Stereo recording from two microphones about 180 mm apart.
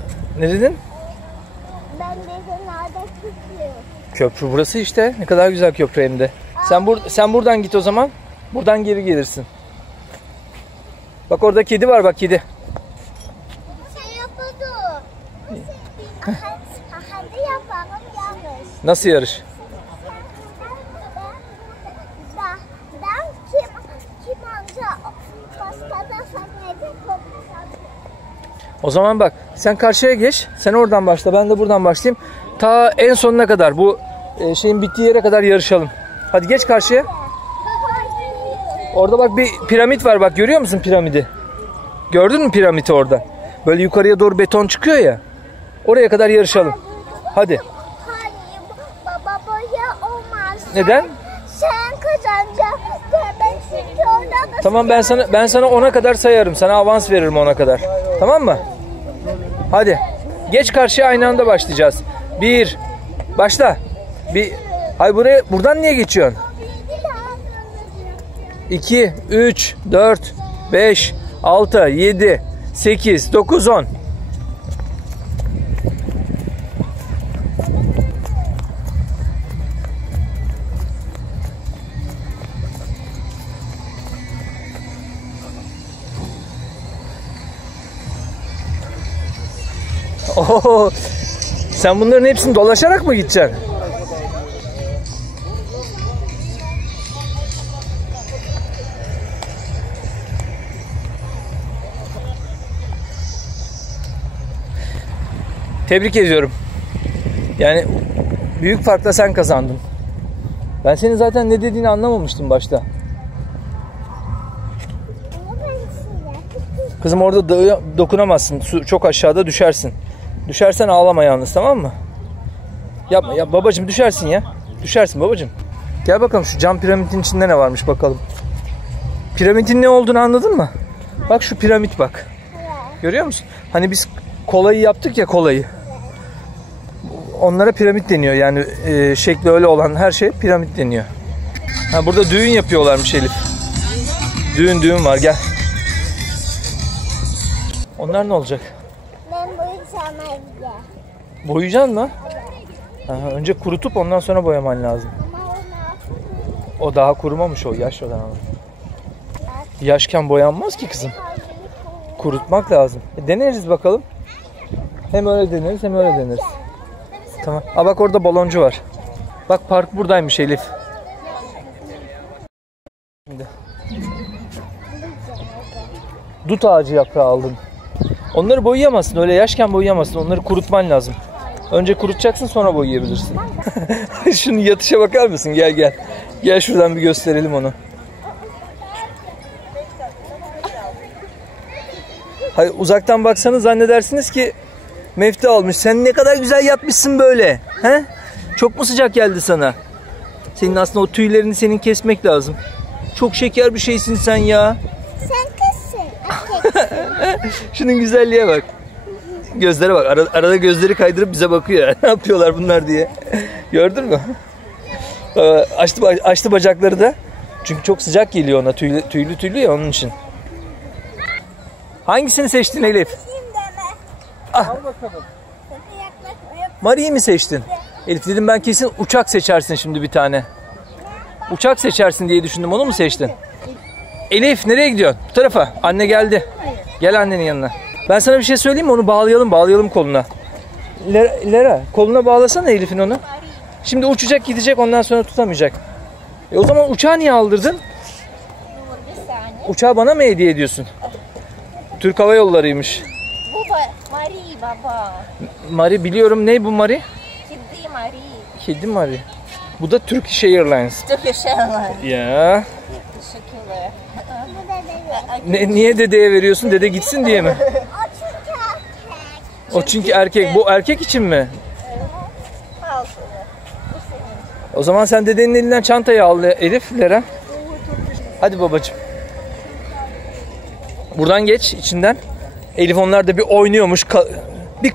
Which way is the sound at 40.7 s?
30° left (ahead or behind).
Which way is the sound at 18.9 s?
5° left (ahead or behind).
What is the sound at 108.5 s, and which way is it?
Speech, 15° left (ahead or behind).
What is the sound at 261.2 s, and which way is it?
Speech, 15° right (ahead or behind).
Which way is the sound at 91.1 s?
40° right (ahead or behind).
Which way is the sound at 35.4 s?
5° left (ahead or behind).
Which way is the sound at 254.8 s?
25° right (ahead or behind).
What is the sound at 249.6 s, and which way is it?
Speech, 15° left (ahead or behind).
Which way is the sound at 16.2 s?
5° left (ahead or behind).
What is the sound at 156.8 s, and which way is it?
Speech, 5° left (ahead or behind).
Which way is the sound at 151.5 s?
Centre (ahead or behind).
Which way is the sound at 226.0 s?
20° right (ahead or behind).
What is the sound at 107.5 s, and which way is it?
Speech, 5° left (ahead or behind).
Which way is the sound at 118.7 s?
5° left (ahead or behind).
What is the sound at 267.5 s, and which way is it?
Speech, 10° right (ahead or behind).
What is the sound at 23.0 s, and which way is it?
Children playing, 5° right (ahead or behind).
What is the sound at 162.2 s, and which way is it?
Speech, 5° left (ahead or behind).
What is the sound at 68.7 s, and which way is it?
Speech, 20° left (ahead or behind).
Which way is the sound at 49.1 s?
5° right (ahead or behind).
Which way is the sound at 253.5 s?
40° right (ahead or behind).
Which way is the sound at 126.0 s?
15° left (ahead or behind).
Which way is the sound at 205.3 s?
50° left (ahead or behind).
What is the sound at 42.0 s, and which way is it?
Speech, 5° left (ahead or behind).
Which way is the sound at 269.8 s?
15° left (ahead or behind).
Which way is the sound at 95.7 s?
50° right (ahead or behind).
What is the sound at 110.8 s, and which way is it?
Speech, 25° left (ahead or behind).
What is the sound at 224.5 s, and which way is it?
Speech, 15° left (ahead or behind).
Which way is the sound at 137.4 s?
15° left (ahead or behind).